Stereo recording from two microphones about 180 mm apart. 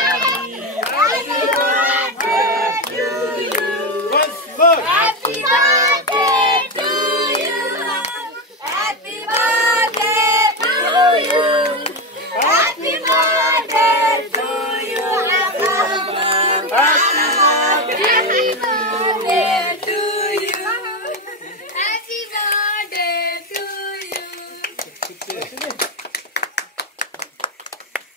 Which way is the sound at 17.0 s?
40° right (ahead or behind).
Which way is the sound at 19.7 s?
35° left (ahead or behind).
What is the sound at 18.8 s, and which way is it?
Child singing, 35° right (ahead or behind).